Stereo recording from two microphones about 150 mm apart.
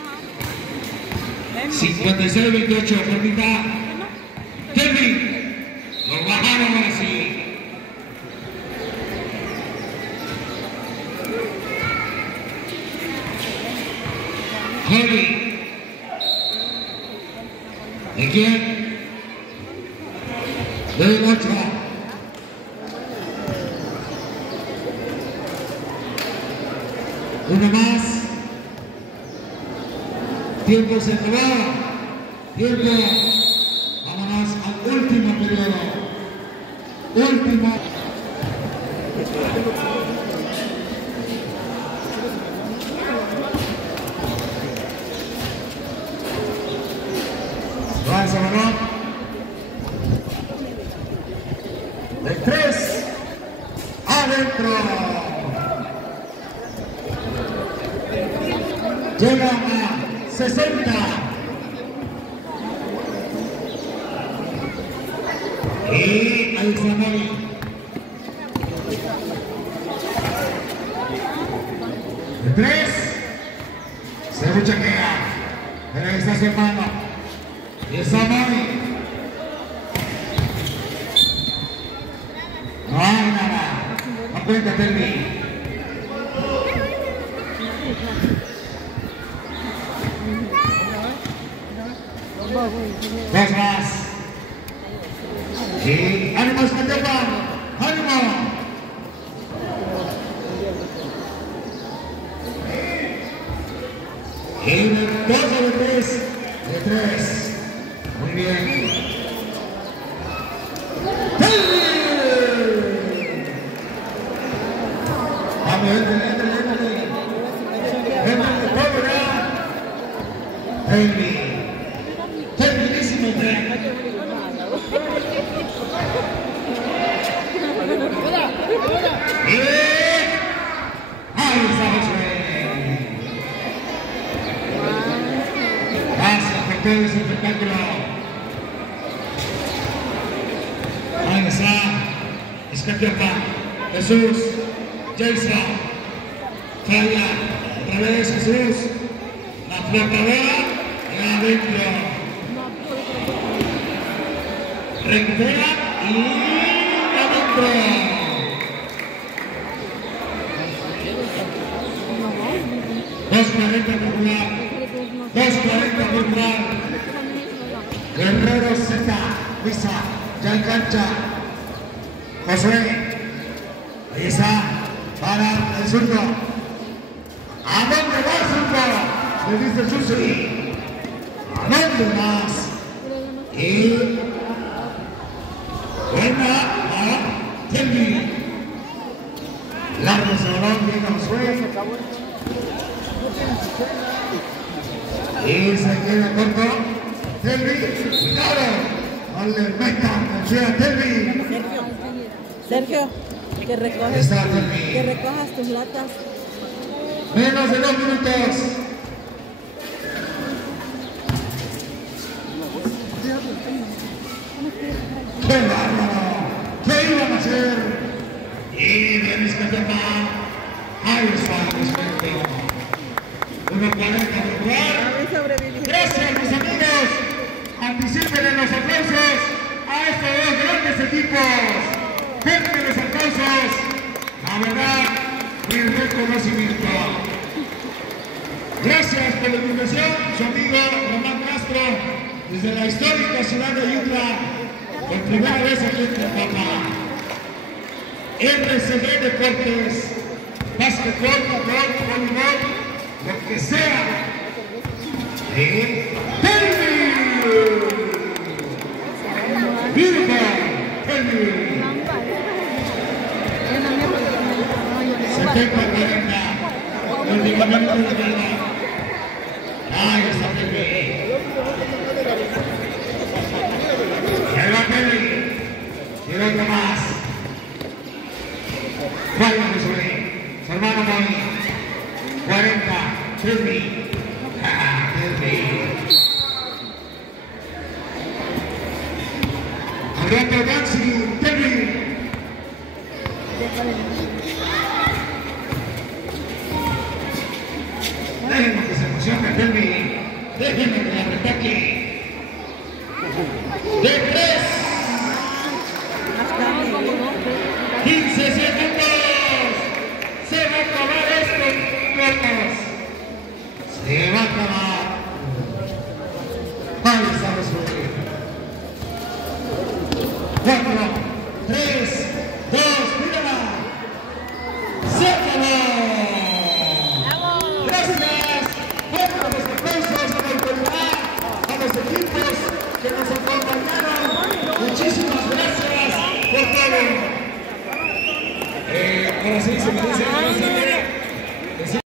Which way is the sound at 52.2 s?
15° right (ahead or behind).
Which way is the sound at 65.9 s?
60° left (ahead or behind).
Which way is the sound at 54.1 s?
20° right (ahead or behind).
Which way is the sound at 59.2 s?
20° right (ahead or behind).